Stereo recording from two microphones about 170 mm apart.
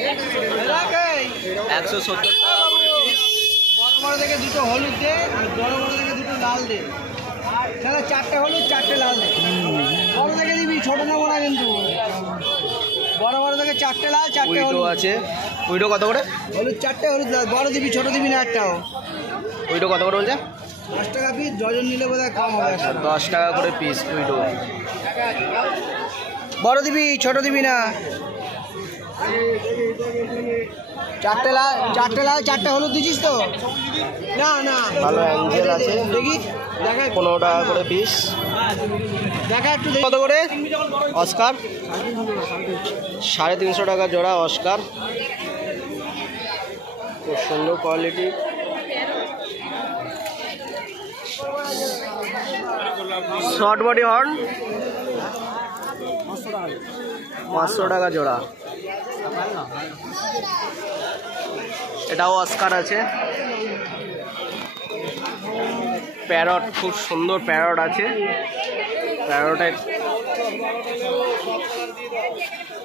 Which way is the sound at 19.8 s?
Centre (ahead or behind).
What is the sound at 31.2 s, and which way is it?
Speech, 25° left (ahead or behind).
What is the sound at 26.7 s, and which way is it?
A man's voice, 20° left (ahead or behind).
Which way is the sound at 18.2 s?
45° left (ahead or behind).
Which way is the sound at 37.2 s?
5° right (ahead or behind).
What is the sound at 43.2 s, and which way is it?
Speech, 5° right (ahead or behind).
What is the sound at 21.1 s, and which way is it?
Speech, 60° left (ahead or behind).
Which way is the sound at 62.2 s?
Centre (ahead or behind).